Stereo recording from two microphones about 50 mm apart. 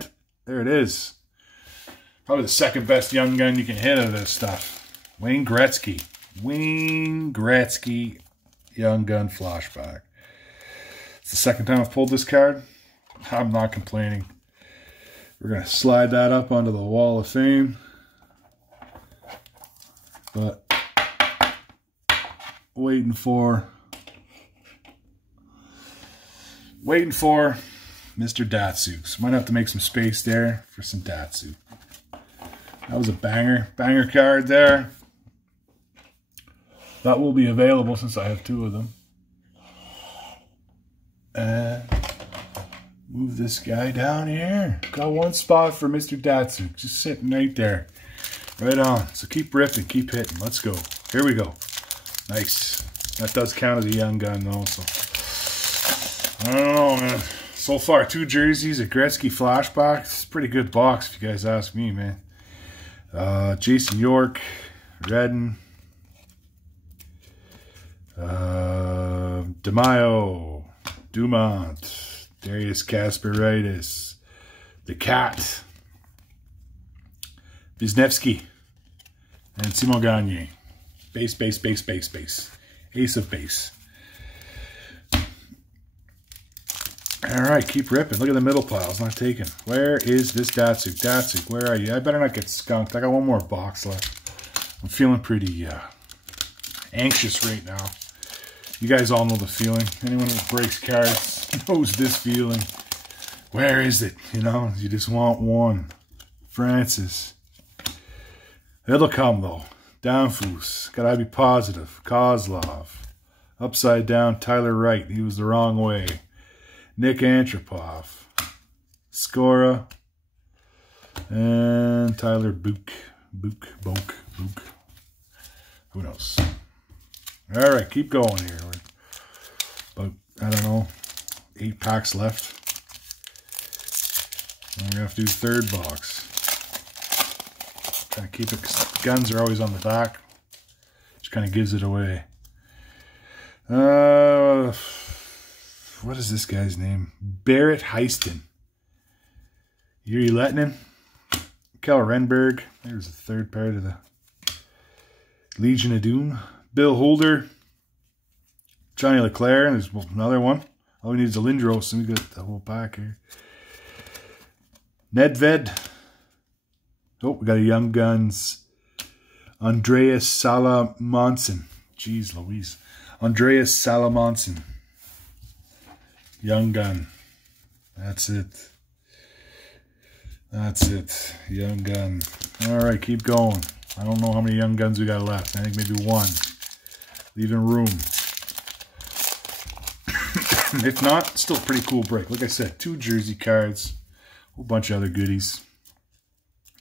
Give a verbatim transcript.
There it is. Probably the second best young gun you can hit of this stuff. Wayne Gretzky. Wayne Gretzky Young Gun Flashback. It's the second time I've pulled this card. I'm not complaining. We're going to slide that up onto the Wall of Fame. But waiting for waiting for Mister Datsyuk. Might have to make some space there for some Datsyuk. That was a banger, banger card there. That will be available since I have two of them. And move this guy down here. Got one spot for Mister Datsyuk, just sitting right there. Right on. So keep ripping, keep hitting. Let's go. Here we go. Nice. That does count as a young gun though. So I don't know, man. So far, two jerseys, a Gretzky flashback. It's a pretty good box if you guys ask me, man. Uh, Jason York, Redden, uh, DeMaio, Dumont, Darius Kasparaitis, the Cat, Wisniewski, and Simon Gagne. Base, base, base, base, base. Ace of base. Alright, keep ripping. Look at the middle pile. It's not taken. Where is this Datsyuk? Datsyuk, where are you? I better not get skunked. I got one more box left. I'm feeling pretty uh, anxious right now. You guys all know the feeling. Anyone who breaks cards knows this feeling. Where is it? You know, you just want one. Francis. It'll come, though. Downfoos. Gotta be positive. Kozlov. Upside down, Tyler Wright. He was the wrong way. Nick Antropov, Skora, and Tyler Book, Book, Book, Book. Who knows? All right, keep going here. About, I don't know, eight packs left. And we're going to have to do third box. Kind of keep it, because guns are always on the back. Which kind of gives it away. Uh... What is this guy's name? Barrett Heiston. Yuri Letnin. Kel Renberg. There's the third part of the Legion of Doom. Bill Holder. Johnny Leclerc. And there's another one. All we need is a Lindros, and we got the whole pack here. Nedved. Oh, we got a Young Guns. Andreas Salamonson. Jeez Louise. Andreas Salamonson. Young Gun. That's it. That's it. Young Gun. Alright, keep going. I don't know how many Young Guns we got left. I think maybe one. Leaving room. If not, still a pretty cool break. Like I said, two jersey cards. A whole bunch of other goodies.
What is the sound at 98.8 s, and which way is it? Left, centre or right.
Speech, centre.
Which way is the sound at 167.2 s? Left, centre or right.
Centre.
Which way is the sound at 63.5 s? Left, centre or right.
Left.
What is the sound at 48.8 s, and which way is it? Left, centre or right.
Speech, centre.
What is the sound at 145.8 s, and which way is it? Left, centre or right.
Speech, centre.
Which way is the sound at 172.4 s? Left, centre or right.
Centre.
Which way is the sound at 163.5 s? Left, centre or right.
Centre.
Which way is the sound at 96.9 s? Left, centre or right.
Centre.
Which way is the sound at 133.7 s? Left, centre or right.
Centre.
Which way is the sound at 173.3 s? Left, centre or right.
Left.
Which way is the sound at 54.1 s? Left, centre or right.
Centre.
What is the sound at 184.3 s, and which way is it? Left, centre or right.
Speech, centre.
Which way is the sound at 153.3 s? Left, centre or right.
Centre.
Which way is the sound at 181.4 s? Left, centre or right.
Centre.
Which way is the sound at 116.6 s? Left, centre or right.
Left.